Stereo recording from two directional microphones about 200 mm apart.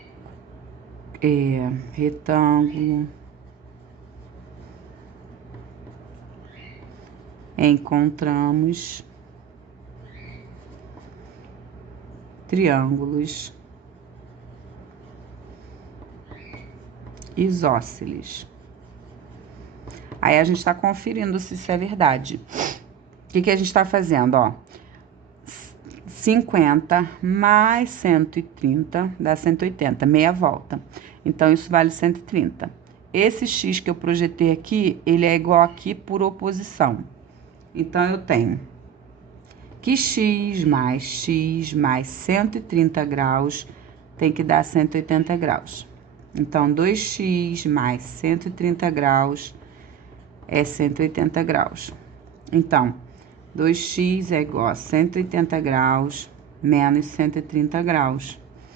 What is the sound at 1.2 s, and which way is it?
Speech, 45° right (ahead or behind).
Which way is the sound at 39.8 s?
50° right (ahead or behind).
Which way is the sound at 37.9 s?
55° right (ahead or behind).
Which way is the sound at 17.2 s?
45° right (ahead or behind).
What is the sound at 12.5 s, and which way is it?
Speech, 45° right (ahead or behind).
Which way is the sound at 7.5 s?
45° right (ahead or behind).